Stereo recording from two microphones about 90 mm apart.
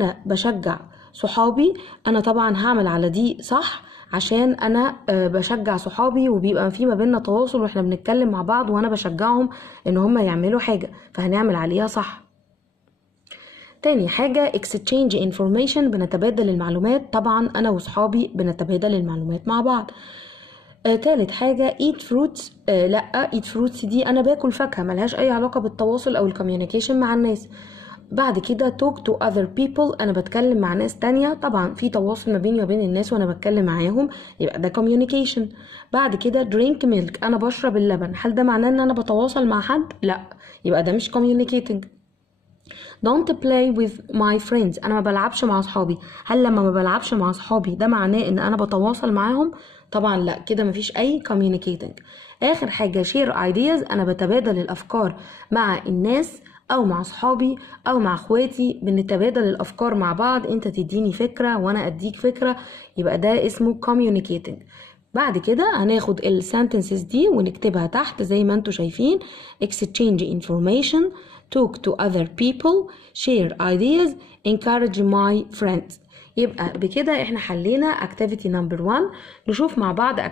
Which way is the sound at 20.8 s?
50° right (ahead or behind).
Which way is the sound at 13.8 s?
35° right (ahead or behind).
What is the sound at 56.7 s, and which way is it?
Speech, 35° right (ahead or behind).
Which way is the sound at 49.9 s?
50° right (ahead or behind).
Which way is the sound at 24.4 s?
35° right (ahead or behind).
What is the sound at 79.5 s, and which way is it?
Speech, 10° left (ahead or behind).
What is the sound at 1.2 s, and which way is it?
A woman's voice, 55° right (ahead or behind).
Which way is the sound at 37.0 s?
35° right (ahead or behind).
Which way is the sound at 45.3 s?
40° right (ahead or behind).